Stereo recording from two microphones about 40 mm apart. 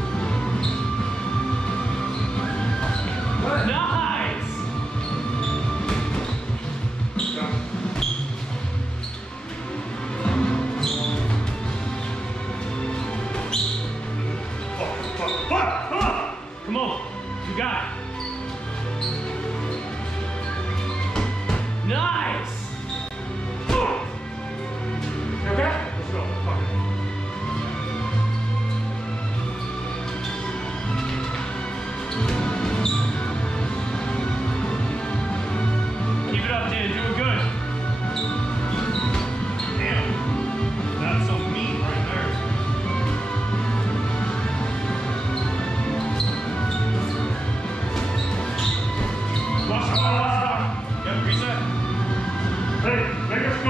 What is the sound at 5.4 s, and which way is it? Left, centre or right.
Music, centre.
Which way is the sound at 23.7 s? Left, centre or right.
Left.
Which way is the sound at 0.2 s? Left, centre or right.
Left.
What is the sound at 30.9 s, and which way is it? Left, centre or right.
Music, centre.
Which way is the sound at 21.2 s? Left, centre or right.
Centre.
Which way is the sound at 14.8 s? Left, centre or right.
Left.